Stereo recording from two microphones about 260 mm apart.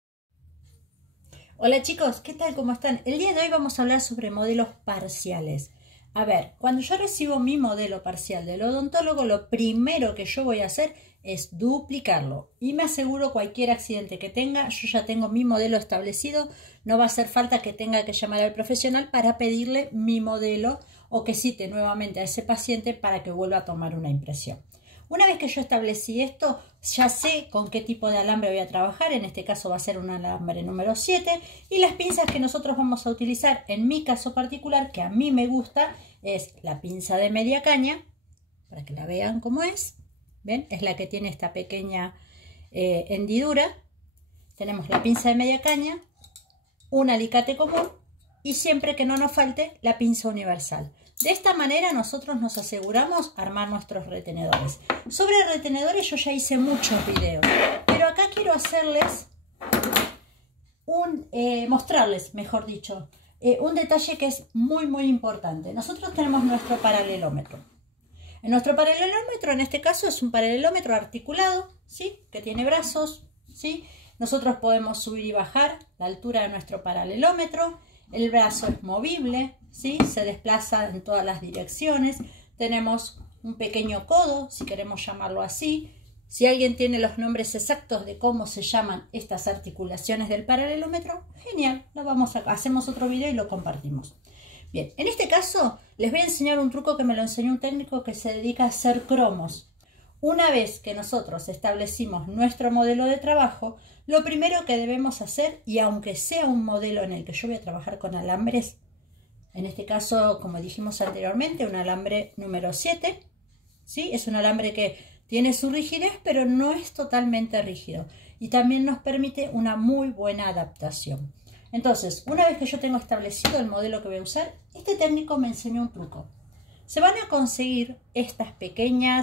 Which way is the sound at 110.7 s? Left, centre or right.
Right.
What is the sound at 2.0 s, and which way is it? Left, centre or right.
A woman's voice, right.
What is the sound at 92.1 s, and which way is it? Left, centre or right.
A woman's voice, right.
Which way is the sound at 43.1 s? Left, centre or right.
Right.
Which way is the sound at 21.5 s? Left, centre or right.
Right.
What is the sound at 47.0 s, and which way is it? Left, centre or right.
A woman's voice, right.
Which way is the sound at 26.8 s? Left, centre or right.
Right.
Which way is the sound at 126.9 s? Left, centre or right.
Right.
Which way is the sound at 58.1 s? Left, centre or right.
Right.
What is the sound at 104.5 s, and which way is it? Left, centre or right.
A woman's voice, right.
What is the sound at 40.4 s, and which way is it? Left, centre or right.
Speech, right.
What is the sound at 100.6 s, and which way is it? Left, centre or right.
A woman's voice, right.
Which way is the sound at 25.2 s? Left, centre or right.
Right.